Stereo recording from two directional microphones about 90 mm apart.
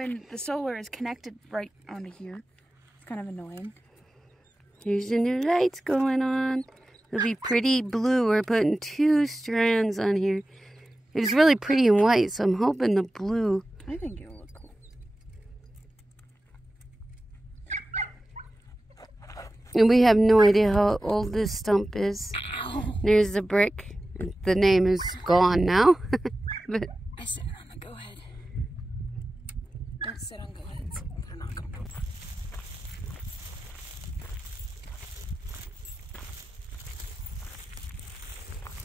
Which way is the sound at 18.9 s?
45° left (ahead or behind).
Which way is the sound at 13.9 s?
20° left (ahead or behind).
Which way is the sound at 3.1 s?
20° left (ahead or behind).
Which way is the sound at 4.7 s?
5° left (ahead or behind).